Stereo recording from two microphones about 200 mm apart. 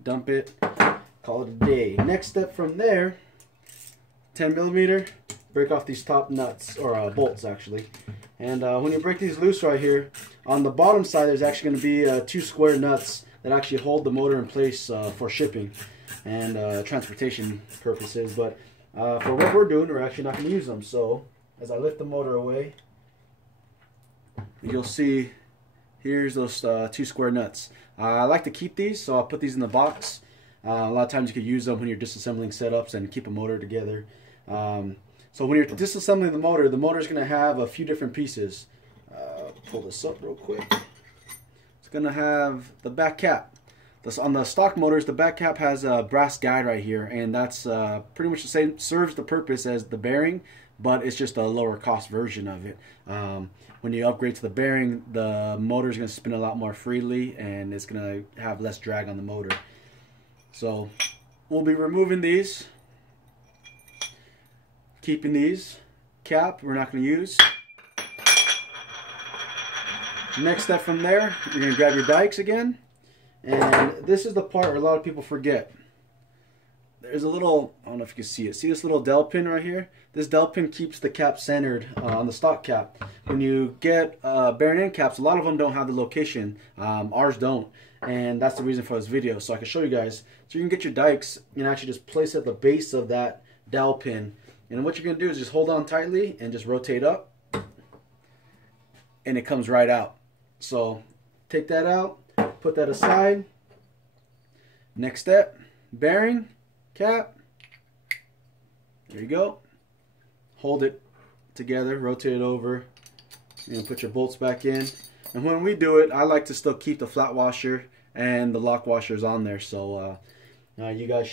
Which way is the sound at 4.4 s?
55° right (ahead or behind).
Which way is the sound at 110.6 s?
55° right (ahead or behind).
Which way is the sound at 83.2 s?
50° right (ahead or behind).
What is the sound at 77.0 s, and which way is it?
Speech, 60° right (ahead or behind).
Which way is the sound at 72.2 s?
55° right (ahead or behind).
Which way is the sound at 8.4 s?
40° right (ahead or behind).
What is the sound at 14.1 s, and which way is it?
Speech, 45° right (ahead or behind).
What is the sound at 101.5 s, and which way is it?
Speech, 55° right (ahead or behind).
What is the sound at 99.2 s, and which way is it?
Speech, 50° right (ahead or behind).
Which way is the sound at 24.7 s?
55° right (ahead or behind).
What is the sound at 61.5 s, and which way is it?
Speech, 55° right (ahead or behind).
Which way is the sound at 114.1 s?
55° right (ahead or behind).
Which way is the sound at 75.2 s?
55° right (ahead or behind).